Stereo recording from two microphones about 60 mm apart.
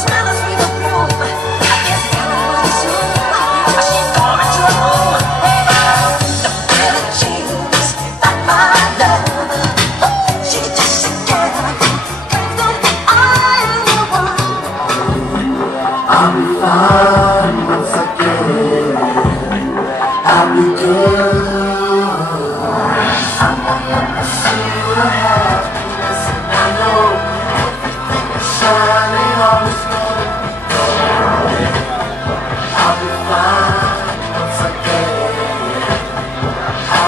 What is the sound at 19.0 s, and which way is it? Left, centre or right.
Music, left.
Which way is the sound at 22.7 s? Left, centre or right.
Left.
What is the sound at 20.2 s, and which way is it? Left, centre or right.
Music, left.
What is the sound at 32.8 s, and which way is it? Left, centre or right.
Music, left.